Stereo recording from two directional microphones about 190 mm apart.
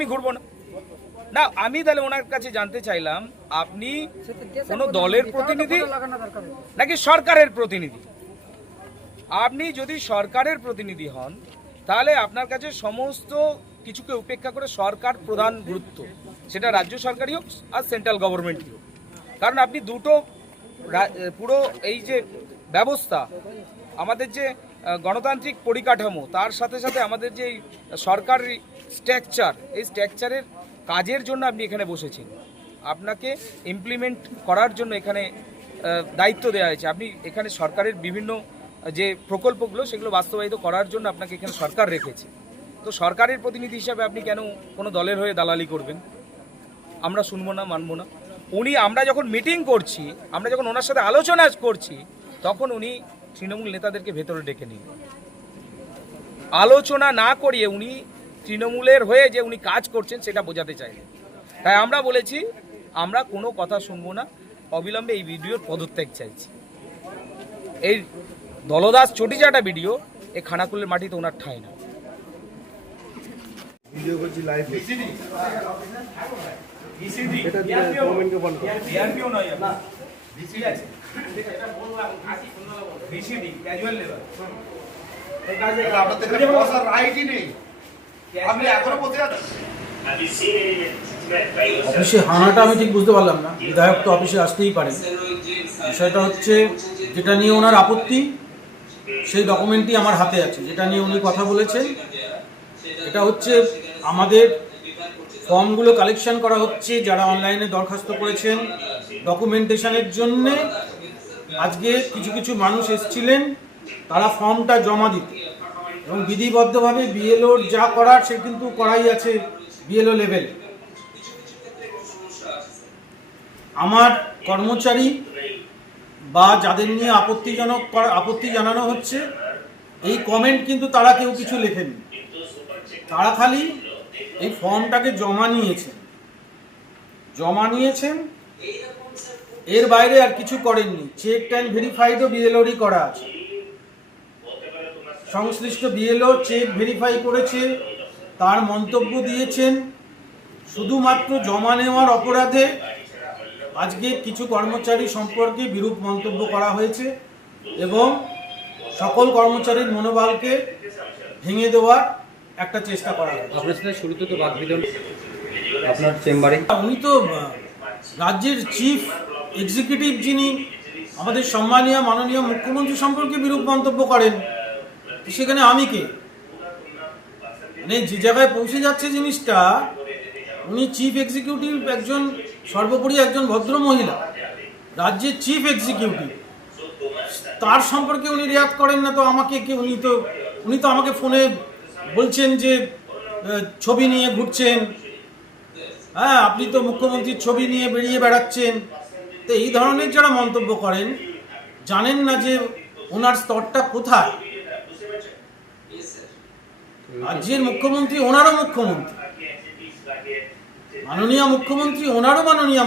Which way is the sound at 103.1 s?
10° left (ahead or behind).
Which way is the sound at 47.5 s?
5° left (ahead or behind).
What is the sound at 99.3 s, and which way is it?
A man's voice, 5° left (ahead or behind).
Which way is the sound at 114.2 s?
5° left (ahead or behind).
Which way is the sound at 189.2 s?
5° left (ahead or behind).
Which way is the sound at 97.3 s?
5° left (ahead or behind).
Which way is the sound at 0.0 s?
5° left (ahead or behind).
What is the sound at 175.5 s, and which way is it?
A man's voice, 5° left (ahead or behind).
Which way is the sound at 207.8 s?
5° left (ahead or behind).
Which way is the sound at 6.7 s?
5° left (ahead or behind).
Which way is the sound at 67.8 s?
5° left (ahead or behind).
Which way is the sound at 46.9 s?
5° left (ahead or behind).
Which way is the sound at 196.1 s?
5° left (ahead or behind).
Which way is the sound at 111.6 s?
5° left (ahead or behind).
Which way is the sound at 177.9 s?
Centre (ahead or behind).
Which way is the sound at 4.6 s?
25° right (ahead or behind).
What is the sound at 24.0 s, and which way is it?
A man's voice, 5° left (ahead or behind).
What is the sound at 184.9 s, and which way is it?
A man's voice, 5° left (ahead or behind).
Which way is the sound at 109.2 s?
5° left (ahead or behind).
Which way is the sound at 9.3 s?
5° left (ahead or behind).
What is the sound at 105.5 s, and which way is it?
A man's voice, 5° left (ahead or behind).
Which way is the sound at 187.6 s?
5° left (ahead or behind).